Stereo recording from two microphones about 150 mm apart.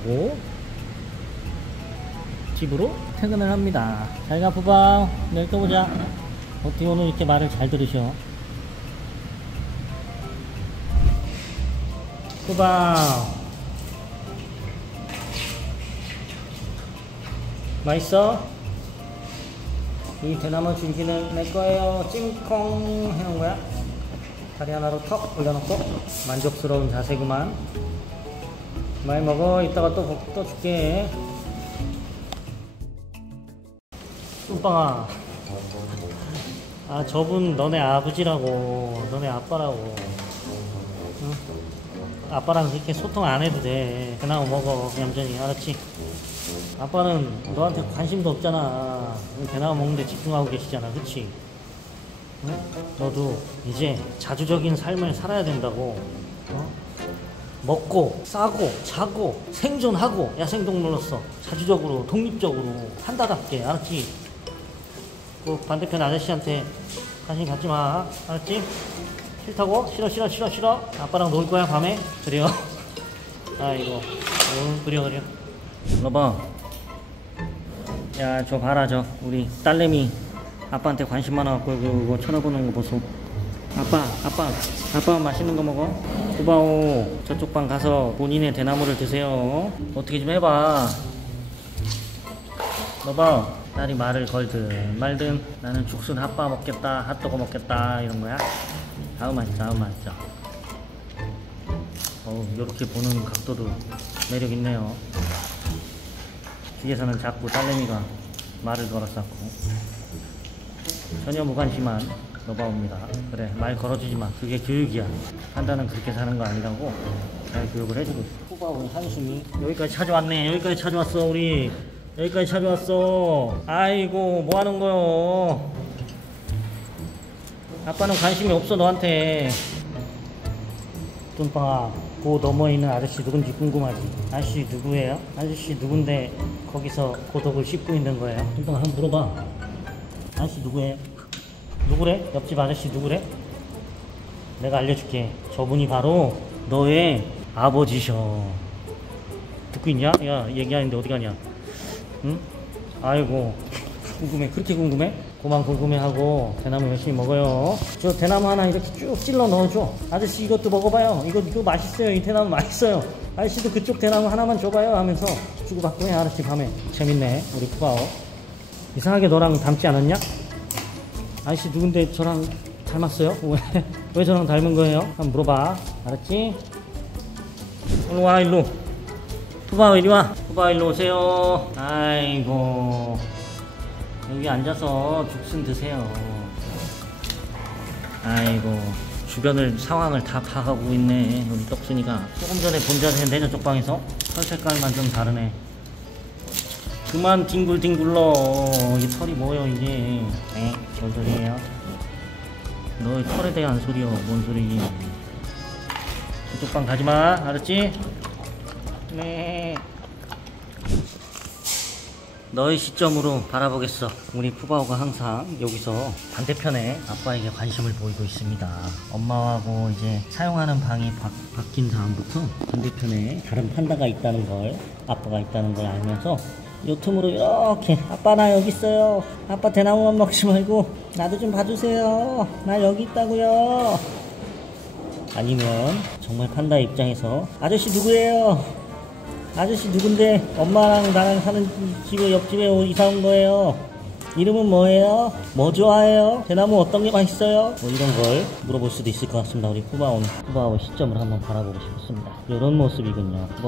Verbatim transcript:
오, 집으로 퇴근을 합니다. 잘가 푸바. 내일 또 보자. 어떻게 오늘 이렇게 말을 잘 들으셔. 푸바. 맛있어? 이 대나무 줄기는 내 거예요. 찜콩 해놓은 거야. 다리 하나로 턱 올려놓고 만족스러운 자세구만. 많이 먹어. 이따가 또, 또 줄게. 뚱빵아. 아, 저분 너네 아버지라고. 너네 아빠라고. 응? 아빠랑 그렇게 소통 안 해도 돼. 그나마 먹어. 얌전히. 알았지? 아빠는 너한테 관심도 없잖아. 그나마 먹는데 집중하고 계시잖아. 그치? 응? 너도 이제 자주적인 삶을 살아야 된다고. 어? 먹고 싸고 자고 생존하고 야생동물로서 자주적으로 독립적으로 한다답게. 알았지? 그 반대편 아저씨한테 관심 갖지 마. 알았지? 싫다고? 싫어 싫어 싫어 싫어. 아빠랑 놀 거야 밤에? 그래요? 아이고. 어, 그려 그려. 여보, 야, 저 봐라. 저 우리 딸내미 아빠한테 관심 많아갖고 그거 쳐다보는 거 보소. 아빠 아빠 아빠 맛있는 거 먹어. 구바오, 저쪽 방 가서 본인의 대나무를 드세요. 어떻게 좀 해봐. 여보, 딸이 말을 걸든 말든 나는 죽순 핫바 먹겠다, 핫도그 먹겠다 이런 거야. 아우 맛있다, 아우 맛있다. 어우, 요렇게 보는 각도도 매력 있네요. 뒤에서는 자꾸 딸내미가 말을 걸었었고 전혀 무관심한 여바옵니다. 그래, 말 걸어주지 마. 그게 교육이야. 판단은 그렇게 사는 거 아니라고 잘 교육을 해주고 있어. 후바오 한숨이 여기까지 찾아왔네. 여기까지 찾아왔어. 우리 여기까지 찾아왔어. 아이고, 뭐 하는 거요? 아빠는 관심이 없어 너한테. 뚱빵아, 그 너머에 있는 아저씨 누군지 궁금하지? 아저씨 누구예요? 아저씨 누군데 거기서 고독을 씹고 있는 거예요? 뚱빵아, 한번 물어봐. 아저씨 누구예요? 누구래? 옆집 아저씨 누구래? 내가 알려줄게. 저분이 바로 너의 아버지셔. 듣고 있냐? 야, 얘기하는데 어디 가냐? 응? 아이고, 궁금해. 그렇게 궁금해? 그만 궁금해하고 대나무 열심히 먹어요. 저 대나무 하나 이렇게 쭉 찔러 넣어줘. 아저씨 이것도 먹어봐요. 이거 이거 맛있어요. 이 대나무 맛있어요. 아저씨도 그쪽 대나무 하나만 줘봐요 하면서 주고받고 해. 알았지? 밤에. 재밌네 우리 푸바오. 이상하게 너랑 닮지 않았냐? 아저씨 누군데 저랑 닮았어요? 왜? 왜 저랑 닮은 거예요? 한번 물어봐. 알았지? 일로 와, 일로. 푸바오 이리 와. 푸바오 일로 오세요. 아이고, 여기 앉아서 죽순 드세요. 아이고, 주변을 상황을 다 파악하고 있네 우리 떡순이가. 조금 전에 본 자세인데 저쪽 방에서 털 색깔만 좀 다르네. 그만 뒹굴뒹굴러. 이게 털이 뭐예요 이게? 에? 뭔 소리예요? 너의 털에 대한 소리요. 뭔 소리니? 저쪽 방 가지마. 알았지? 네. 너의 시점으로 바라보겠어. 우리 푸바오가 항상 여기서 반대편에 아빠에게 관심을 보이고 있습니다. 엄마하고 이제 사용하는 방이 바, 바뀐 다음부터 반대편에 다른 판다가 있다는 걸, 아빠가 있다는 걸 알면서 요 틈으로 이렇게 아빠 나 여기 있어요. 아빠 대나무만 먹지 말고 나도 좀 봐주세요. 나 여기 있다고요. 아니면 정말 판다 입장에서 아저씨 누구예요? 아저씨 누군데 엄마랑 나랑 사는 집에 옆집에 이사 온 거예요. 이름은 뭐예요? 뭐 좋아해요? 대나무 어떤 게 맛있어요? 뭐 이런 걸 물어볼 수도 있을 것 같습니다. 우리 푸바오 푸바오 시점을 한번 바라보고 싶습니다. 이런 모습이군요.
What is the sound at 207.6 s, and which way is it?
Sheep, 5° left (ahead or behind).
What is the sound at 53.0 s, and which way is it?
A man's voice, 5° right (ahead or behind).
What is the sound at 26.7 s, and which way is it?
A man's voice, 15° left (ahead or behind).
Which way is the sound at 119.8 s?
5° left (ahead or behind).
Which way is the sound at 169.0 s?
15° left (ahead or behind).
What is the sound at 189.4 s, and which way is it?
Speech, 5° right (ahead or behind).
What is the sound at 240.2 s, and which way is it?
Speech, 5° left (ahead or behind).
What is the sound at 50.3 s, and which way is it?
A man's voice, 5° right (ahead or behind).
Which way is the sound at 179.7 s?
10° left (ahead or behind).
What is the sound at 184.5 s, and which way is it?
Speech, 5° left (ahead or behind).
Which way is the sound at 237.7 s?
60° left (ahead or behind).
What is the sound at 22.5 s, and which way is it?
Speech, 5° left (ahead or behind).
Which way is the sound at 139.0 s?
50° right (ahead or behind).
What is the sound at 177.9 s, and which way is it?
Speech, centre (ahead or behind).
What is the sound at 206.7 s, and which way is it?
Speech, centre (ahead or behind).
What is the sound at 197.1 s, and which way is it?
Speech, centre (ahead or behind).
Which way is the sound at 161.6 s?
20° left (ahead or behind).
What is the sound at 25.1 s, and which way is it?
A man's voice, 20° left (ahead or behind).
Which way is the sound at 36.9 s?
5° right (ahead or behind).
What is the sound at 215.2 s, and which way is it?
Speech, 10° left (ahead or behind).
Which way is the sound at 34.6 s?
15° right (ahead or behind).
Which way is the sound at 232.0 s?
25° left (ahead or behind).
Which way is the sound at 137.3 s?
10° left (ahead or behind).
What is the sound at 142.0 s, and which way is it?
Speech, centre (ahead or behind).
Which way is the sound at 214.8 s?
Centre (ahead or behind).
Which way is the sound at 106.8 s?
15° left (ahead or behind).